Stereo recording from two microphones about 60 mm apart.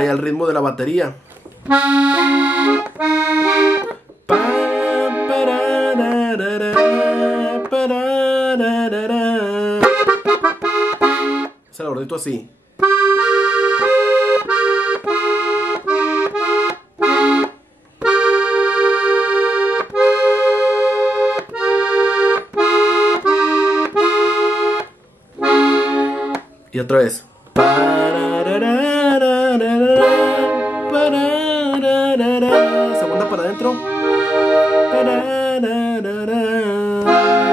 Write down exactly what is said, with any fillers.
al ritmo de la batería. Se lo ordito así. Y otra vez. Segunda para adentro.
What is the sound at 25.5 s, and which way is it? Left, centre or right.
Accordion, centre.